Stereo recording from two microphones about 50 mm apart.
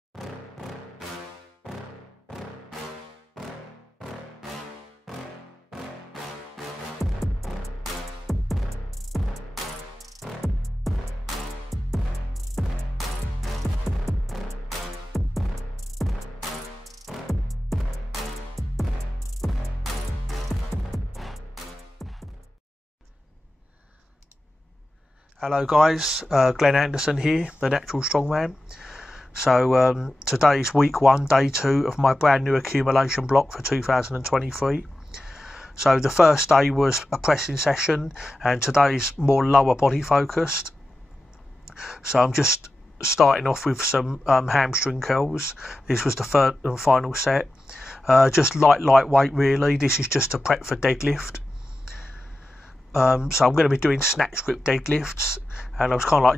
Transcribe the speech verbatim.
Hello guys, uh, Glenn Anderson here, the Natural Strongman. So um, today's week one, day two of my brand new accumulation block for two thousand twenty-three. So the first day was a pressing session and today's more lower body focused. So I'm just starting off with some um, hamstring curls. This was the third and final set. Uh, just light, lightweight really. This is just to prep for deadlift. Um, so I'm going to be doing snatch grip deadlifts, and I was kind of like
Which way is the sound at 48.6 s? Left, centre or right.
Centre.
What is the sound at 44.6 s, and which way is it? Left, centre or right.
Speech, centre.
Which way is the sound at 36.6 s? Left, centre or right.
Centre.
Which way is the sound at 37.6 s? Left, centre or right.
Centre.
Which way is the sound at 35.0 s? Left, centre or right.
Centre.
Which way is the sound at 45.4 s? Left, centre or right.
Centre.